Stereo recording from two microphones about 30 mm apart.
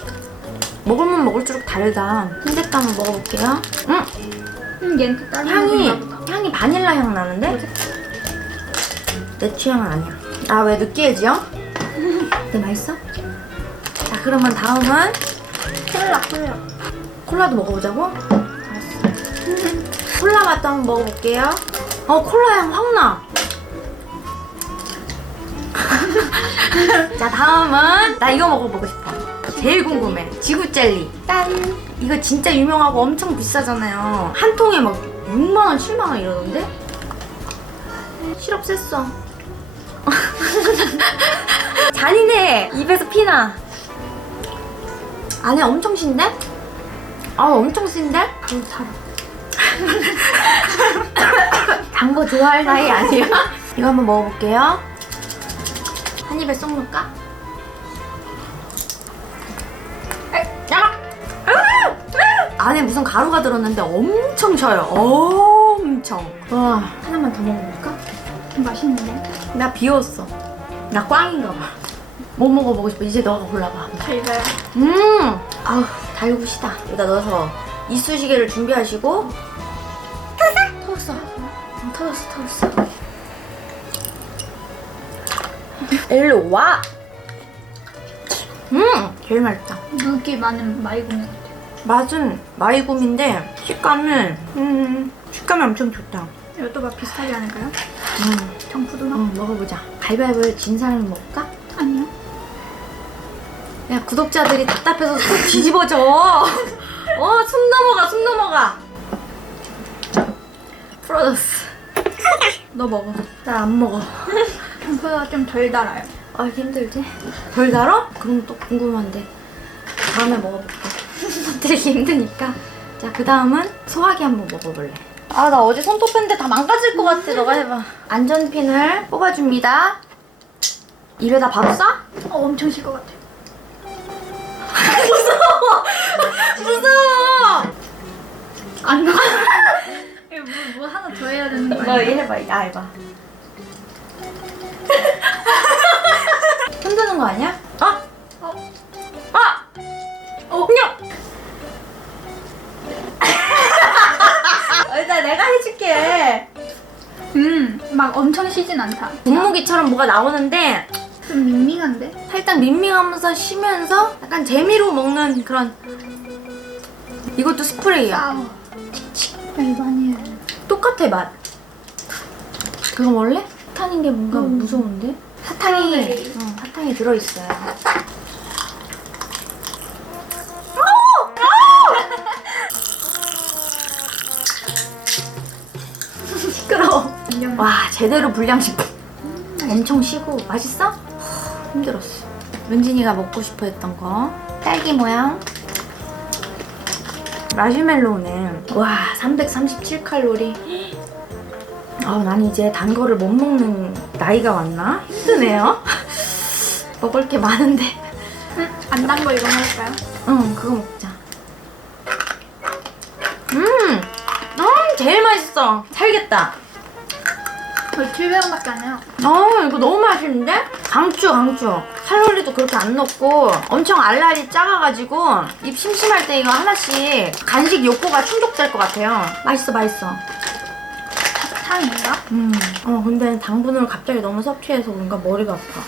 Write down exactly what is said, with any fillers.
먹으면 먹을수록 다르다. 흰색도 한번 먹어볼게요. 음! 음 얘는 또 향이, 향이 바닐라 향 나는데? 내 취향은 아니야. 아, 왜 느끼해지요? 근데 맛있어? 자, 그러면 다음은 콜라. 콜라. 콜라도 먹어보자고? 알았어. 콜라 맛도 한번 먹어볼게요. 어, 콜라 향 확 나. 자, 다음은 나 이거 먹어보고 싶어. 제일 궁금해. 지구 젤리. 짠! 이거 진짜 유명하고 엄청 비싸잖아요. 한 통에 막 육만 원, 칠만 원 이러던데? 시럽 셌어. 잔인해. 입에서 피나. 안에 엄청 신데? 아, 엄청 신데? 응, 달. 단 거 좋아할 나이 아니야? 이거 한번 먹어볼게요. 한 입에 쏙 넣을까? 안에 무슨 가루가 들었는데 엄청 셔요. 엄청. 와, 하나만 더 먹어볼까? 맛있는데? 나 비웠어. 나 꽝인가 봐. 뭐 먹어보고 싶어? 이제 너가 골라봐. 달달요. 음, 아우 달구시다. 여기다 넣어서 이쑤시개를 준비하시고. 터졌어? 터졌어. 어, 터졌어, 터졌어. 일로 와. 음, 제일 맛있다. 물기 많은 마이구미 같아. 맛은 마이구미인데 식감은 음, 식감이 엄청 좋다. 이것도 막 비슷하지 않을까요? 음, 정푸드나? 응, 먹어보자. 가위바위보 진 사람을 먹을까? 아니요. 야, 구독자들이 답답해서 속 뒤집어져. 어, 숨 넘어가, 숨 넘어가. 풀어졌어. 너 먹어. 나 안 먹어. 정푸드가 좀 덜 달아요. 아, 힘들지? 덜 달아? 그럼 또 궁금한데 다음에 먹어볼게. 터뜨리기 힘드니까. 자, 그 다음은 소화기 한번 먹어볼래. 아, 나 어제 손톱 뺐는데 다 망가질 것 같아. 너가 해봐. 안전핀을 뽑아줍니다. 입에다 바로 싸? 어, 엄청 실 것 같아. 무서워! 무서워! 안 나와. 뭐, 뭐 하나 더 해야 되는 거야? 너 얘 해봐. 나 해봐. 흔드는 거 아니야? 아! 어? 아! 어? 그냥! 일단 내가 해줄게. 음, 막 엄청 시진 않다. 분무기처럼 뭐가 나오는데 좀 밍밍한데? 살짝 밍밍하면서 쉬면서 약간 재미로 먹는 그런. 이것도 스프레이야. 싸워. 칙칙. 이거 아니에요. 똑같아 맛. 그거 먹을래? 사탕인 게 뭔가 음. 무서운데? 사탕이 어, 사탕이 들어있어요. 시끄러워. 와, 제대로 불량식품. 음, 엄청 시고 맛있어? 후, 힘들었어. 은진이가 먹고 싶어 했던 거. 딸기 모양. 마시멜로우네. 와, 삼백삼십칠 칼로리. 아, 난 이제 단 거를 못 먹는 나이가 왔나? 힘드네요. 먹을 게 많은데. 안 단 거 이거 먹을까요? 응, 그거 먹자. 음, 음, 제일 맛있어. 살겠다. 거의 칠백 원밖에 안 해요. 어, 이거 너무 맛있는데? 강추, 강추. 칼로리도 그렇게 안 넣고 엄청 알알이 작아가지고 입 심심할 때 이거 하나씩 간식 욕구가 충족될 것 같아요. 맛있어, 맛있어. 사탕인가? 음. 어, 근데 당분을 갑자기 너무 섭취해서 뭔가 머리가 아파.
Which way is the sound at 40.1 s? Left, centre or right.
Right.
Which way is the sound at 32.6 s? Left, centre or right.
Right.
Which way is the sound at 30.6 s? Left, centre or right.
Right.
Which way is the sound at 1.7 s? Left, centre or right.
Right.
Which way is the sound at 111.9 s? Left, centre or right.
Centre.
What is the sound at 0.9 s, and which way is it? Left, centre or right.
A woman's voice, right.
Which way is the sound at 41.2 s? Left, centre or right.
Right.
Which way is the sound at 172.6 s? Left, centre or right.
Right.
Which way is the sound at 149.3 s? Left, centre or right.
Right.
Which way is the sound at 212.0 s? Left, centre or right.
Right.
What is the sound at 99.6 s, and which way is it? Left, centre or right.
Speech, right.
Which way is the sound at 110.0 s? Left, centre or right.
Right.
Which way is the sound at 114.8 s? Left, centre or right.
Right.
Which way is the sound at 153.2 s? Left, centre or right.
Right.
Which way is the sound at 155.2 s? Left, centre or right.
Right.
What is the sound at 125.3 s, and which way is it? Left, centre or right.
A woman's voice, right.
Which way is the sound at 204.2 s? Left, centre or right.
Right.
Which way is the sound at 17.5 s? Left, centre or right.
Right.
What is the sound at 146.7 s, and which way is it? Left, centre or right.
Speech, right.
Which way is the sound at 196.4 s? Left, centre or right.
Right.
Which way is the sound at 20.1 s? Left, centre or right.
Right.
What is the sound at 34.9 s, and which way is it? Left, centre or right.
Speech, centre.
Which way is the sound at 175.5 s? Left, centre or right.
Right.